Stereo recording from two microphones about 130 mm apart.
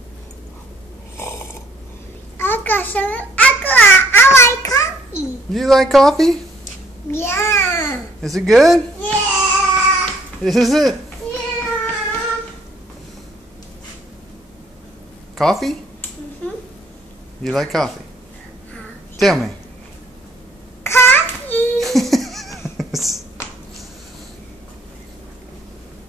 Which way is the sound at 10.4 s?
Centre (ahead or behind).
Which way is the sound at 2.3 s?
15° left (ahead or behind).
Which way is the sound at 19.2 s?
Centre (ahead or behind).